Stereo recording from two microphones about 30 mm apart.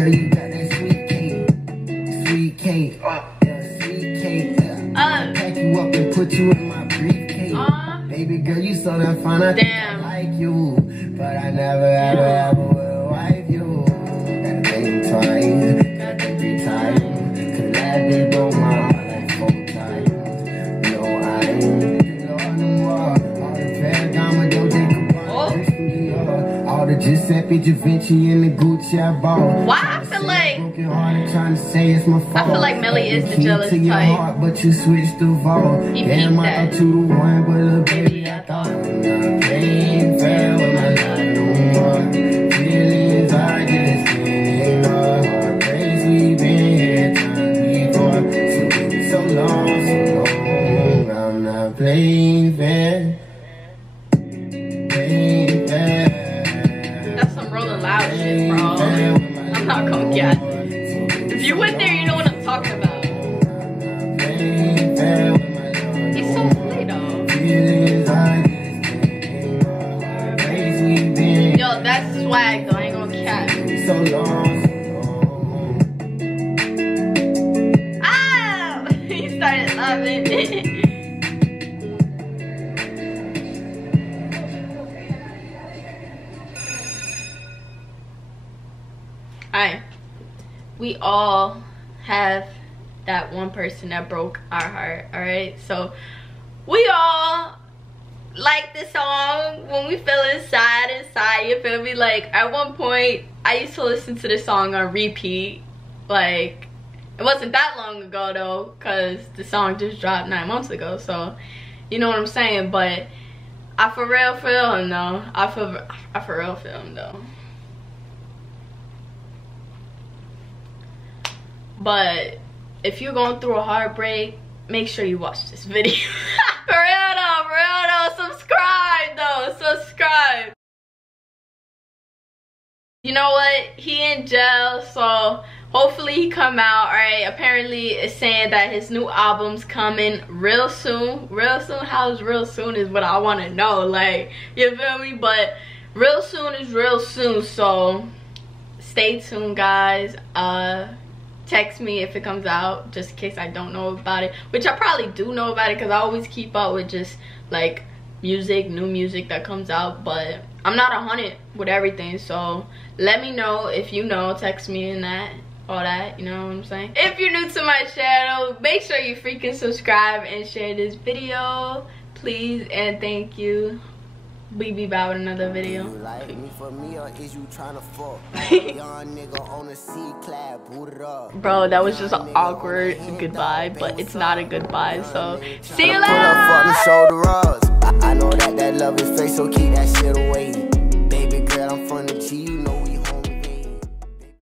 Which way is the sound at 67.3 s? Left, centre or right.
Right.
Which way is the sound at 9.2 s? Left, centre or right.
Right.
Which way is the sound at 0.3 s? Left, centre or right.
Right.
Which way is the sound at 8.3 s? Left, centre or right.
Right.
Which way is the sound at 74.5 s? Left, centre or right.
Right.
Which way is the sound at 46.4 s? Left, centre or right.
Right.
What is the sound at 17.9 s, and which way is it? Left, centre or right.
Music, right.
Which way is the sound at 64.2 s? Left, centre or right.
Right.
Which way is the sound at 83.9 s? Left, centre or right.
Right.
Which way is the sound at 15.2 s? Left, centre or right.
Right.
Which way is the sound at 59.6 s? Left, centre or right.
Centre.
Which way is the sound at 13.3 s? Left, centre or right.
Right.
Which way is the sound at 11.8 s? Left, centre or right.
Right.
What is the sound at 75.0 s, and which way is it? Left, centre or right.
Music, right.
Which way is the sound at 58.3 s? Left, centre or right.
Right.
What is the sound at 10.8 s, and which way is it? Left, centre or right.
Music, right.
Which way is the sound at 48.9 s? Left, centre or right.
Right.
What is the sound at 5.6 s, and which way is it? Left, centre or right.
Music, right.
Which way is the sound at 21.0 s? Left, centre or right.
Right.